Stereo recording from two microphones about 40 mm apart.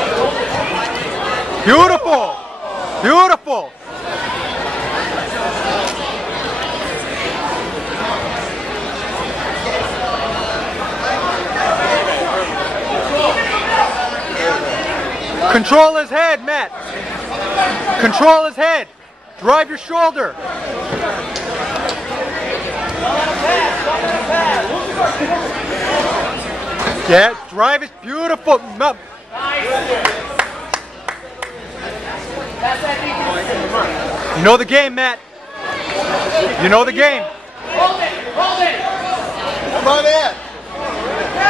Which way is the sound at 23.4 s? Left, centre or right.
Left.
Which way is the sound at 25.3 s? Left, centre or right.
Centre.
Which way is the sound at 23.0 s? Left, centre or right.
Centre.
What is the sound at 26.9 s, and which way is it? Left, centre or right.
A man's voice, centre.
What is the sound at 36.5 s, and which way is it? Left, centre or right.
A man's voice, right.